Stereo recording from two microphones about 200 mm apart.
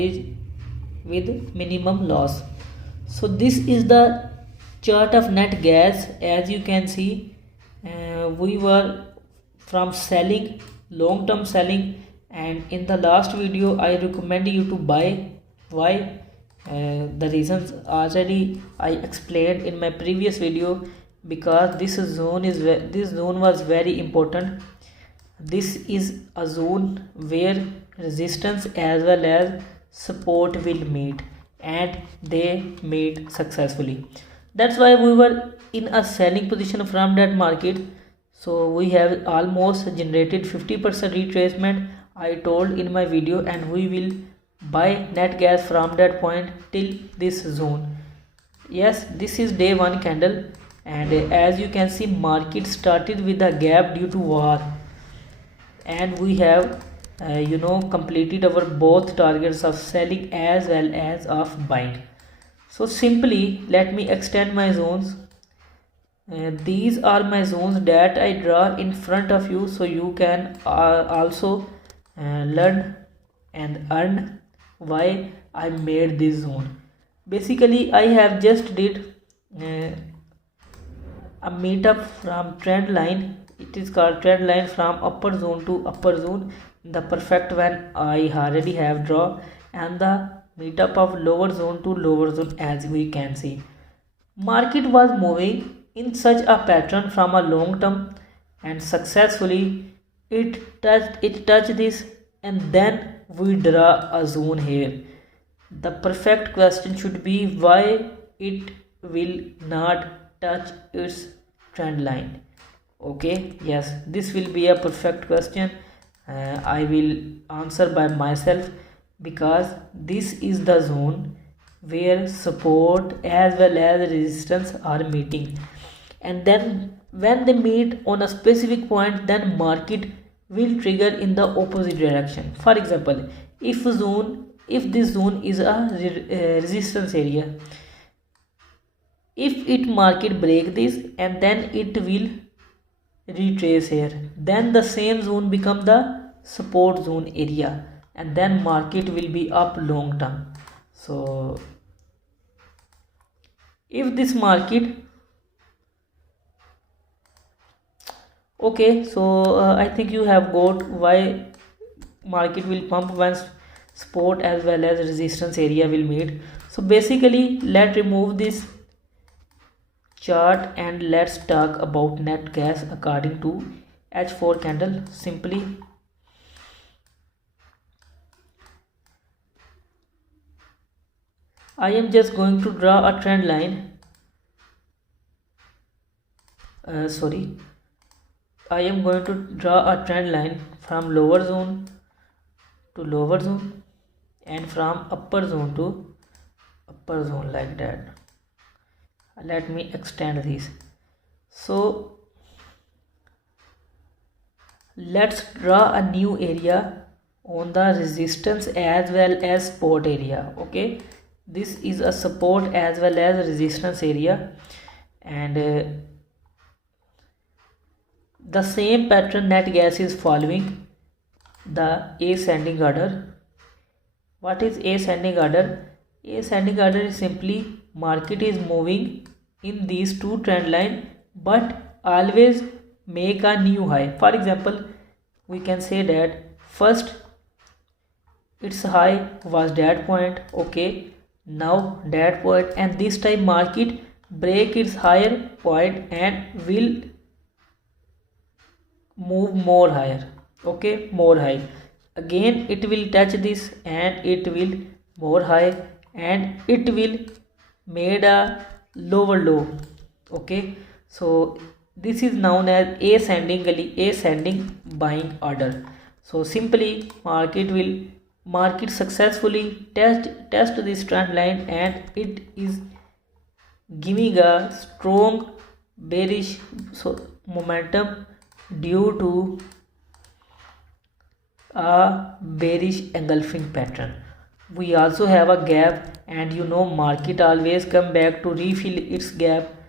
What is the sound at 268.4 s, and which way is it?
Speech, 40° left (ahead or behind).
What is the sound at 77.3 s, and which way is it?
Speech, 35° left (ahead or behind).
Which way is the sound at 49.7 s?
35° left (ahead or behind).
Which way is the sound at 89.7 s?
35° left (ahead or behind).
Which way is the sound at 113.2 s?
35° left (ahead or behind).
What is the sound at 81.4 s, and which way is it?
Speech, 35° left (ahead or behind).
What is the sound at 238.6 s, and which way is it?
Speech, 35° left (ahead or behind).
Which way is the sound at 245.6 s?
35° left (ahead or behind).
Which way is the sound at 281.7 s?
35° left (ahead or behind).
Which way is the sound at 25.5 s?
35° left (ahead or behind).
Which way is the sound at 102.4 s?
35° left (ahead or behind).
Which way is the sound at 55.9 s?
35° left (ahead or behind).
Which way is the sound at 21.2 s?
35° left (ahead or behind).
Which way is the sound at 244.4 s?
35° left (ahead or behind).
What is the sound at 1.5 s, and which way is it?
Speech, 35° left (ahead or behind).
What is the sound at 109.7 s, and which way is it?
Speech, 35° left (ahead or behind).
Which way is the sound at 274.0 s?
35° left (ahead or behind).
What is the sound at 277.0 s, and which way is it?
Speech, 30° left (ahead or behind).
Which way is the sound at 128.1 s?
40° left (ahead or behind).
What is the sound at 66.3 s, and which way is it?
Speech, 35° left (ahead or behind).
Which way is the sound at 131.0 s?
35° left (ahead or behind).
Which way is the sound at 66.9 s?
40° left (ahead or behind).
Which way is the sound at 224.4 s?
35° left (ahead or behind).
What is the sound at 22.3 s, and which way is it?
Speech, 35° left (ahead or behind).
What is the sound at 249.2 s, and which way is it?
A woman's voice, 30° left (ahead or behind).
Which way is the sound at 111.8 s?
35° left (ahead or behind).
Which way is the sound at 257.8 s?
35° left (ahead or behind).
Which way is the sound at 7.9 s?
40° left (ahead or behind).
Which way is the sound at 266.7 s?
35° left (ahead or behind).